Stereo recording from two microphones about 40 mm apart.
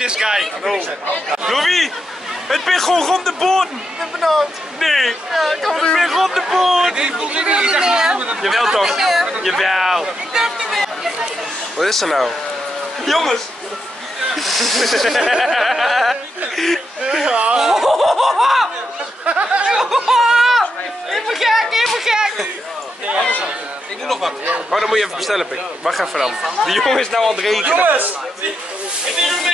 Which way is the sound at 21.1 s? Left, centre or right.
Centre.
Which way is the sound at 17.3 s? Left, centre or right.
Right.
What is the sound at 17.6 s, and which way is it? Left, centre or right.
Laughter, centre.